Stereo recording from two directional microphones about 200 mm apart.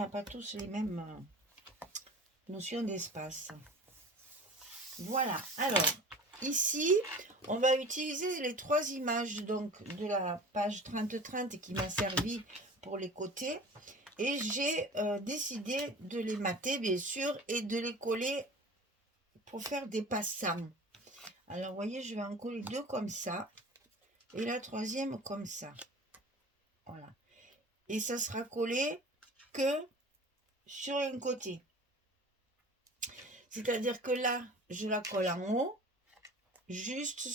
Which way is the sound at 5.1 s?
40° right (ahead or behind).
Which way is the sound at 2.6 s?
35° right (ahead or behind).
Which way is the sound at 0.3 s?
35° right (ahead or behind).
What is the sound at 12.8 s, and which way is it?
Speech, 40° right (ahead or behind).